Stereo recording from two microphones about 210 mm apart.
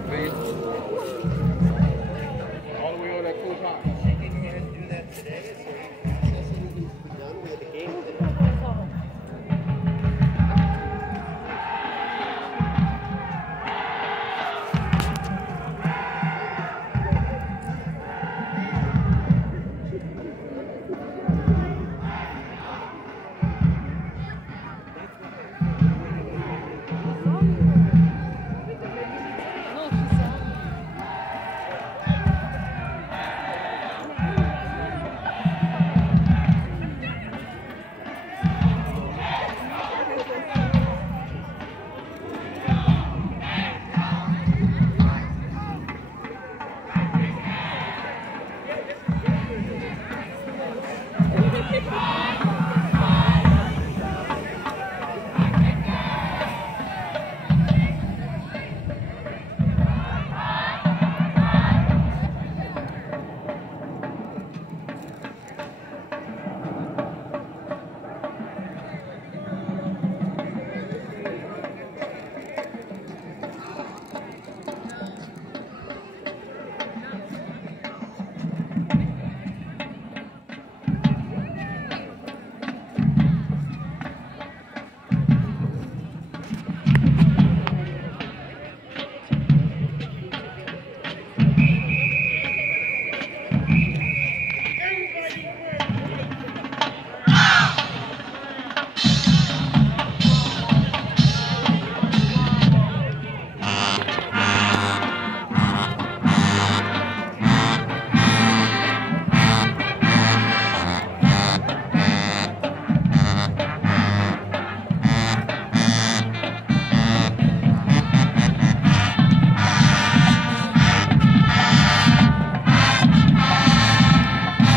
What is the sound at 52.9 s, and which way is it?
Music, 10° right (ahead or behind).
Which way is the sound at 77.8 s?
15° right (ahead or behind).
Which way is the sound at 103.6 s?
Centre (ahead or behind).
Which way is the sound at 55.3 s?
5° right (ahead or behind).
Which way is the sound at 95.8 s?
Centre (ahead or behind).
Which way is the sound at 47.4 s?
10° right (ahead or behind).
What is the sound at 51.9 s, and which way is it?
Battle cry, centre (ahead or behind).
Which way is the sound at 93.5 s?
5° left (ahead or behind).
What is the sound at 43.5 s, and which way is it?
Music, 5° right (ahead or behind).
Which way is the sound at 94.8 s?
40° right (ahead or behind).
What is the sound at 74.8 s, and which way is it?
Music, 55° right (ahead or behind).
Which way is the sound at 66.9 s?
5° right (ahead or behind).